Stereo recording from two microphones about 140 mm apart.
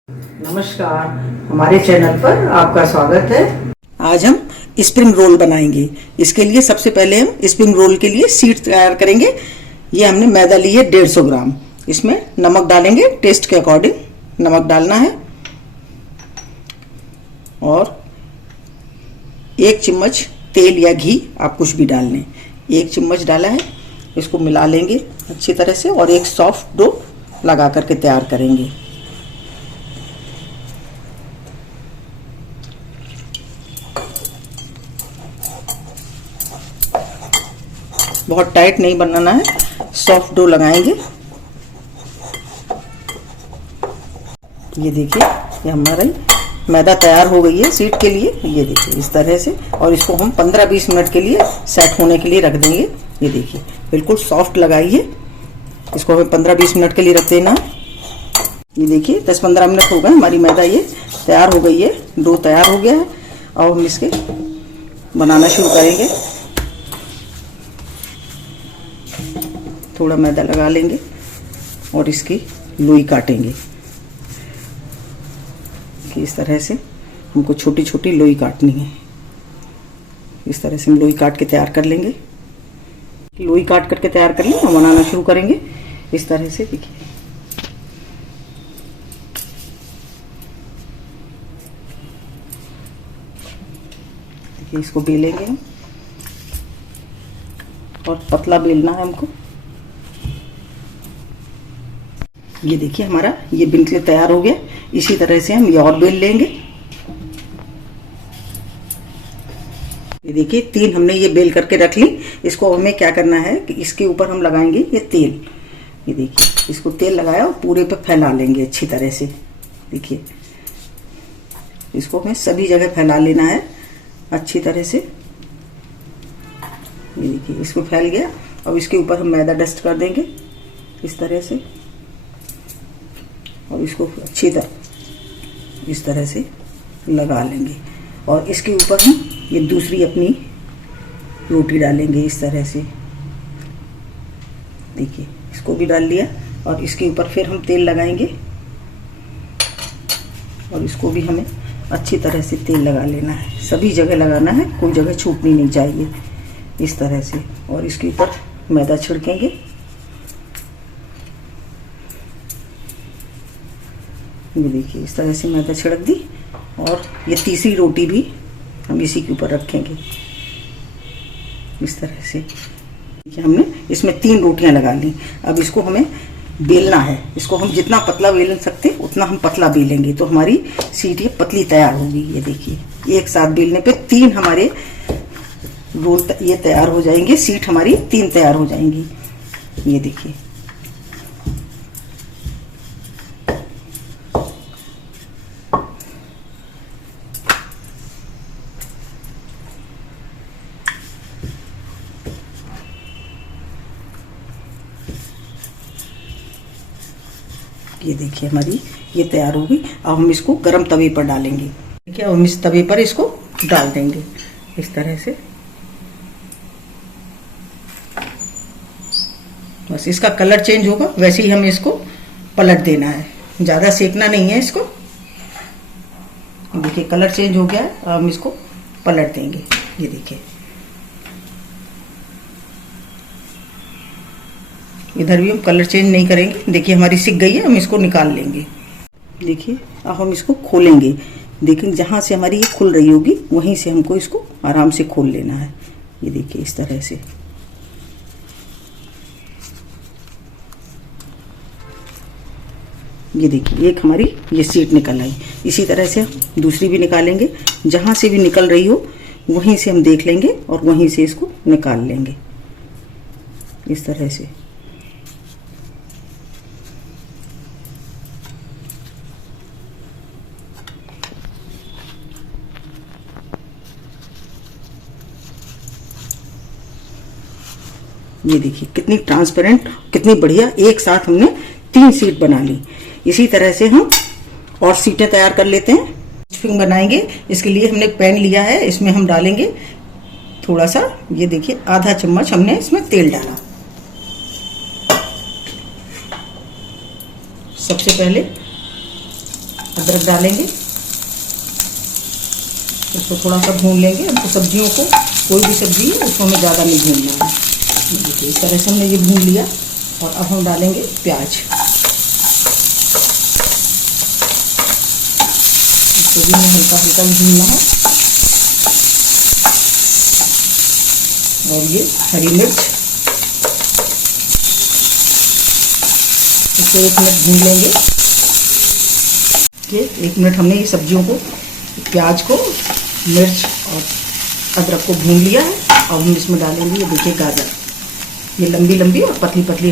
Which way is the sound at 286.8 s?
70° right (ahead or behind).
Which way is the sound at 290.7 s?
85° right.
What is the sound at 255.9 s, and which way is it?
Speech, 80° left.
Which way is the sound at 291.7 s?
65° right (ahead or behind).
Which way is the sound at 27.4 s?
50° left (ahead or behind).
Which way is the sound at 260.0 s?
85° left.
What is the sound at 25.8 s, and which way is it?
Speech, 60° left (ahead or behind).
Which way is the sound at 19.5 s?
65° left (ahead or behind).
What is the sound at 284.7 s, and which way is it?
Speech, 65° left (ahead or behind).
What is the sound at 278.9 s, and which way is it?
Speech, 65° left (ahead or behind).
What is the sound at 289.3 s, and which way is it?
A woman's voice, 70° right (ahead or behind).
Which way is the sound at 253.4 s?
55° left (ahead or behind).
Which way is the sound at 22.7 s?
70° left (ahead or behind).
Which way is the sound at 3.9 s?
55° left (ahead or behind).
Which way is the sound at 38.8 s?
65° left (ahead or behind).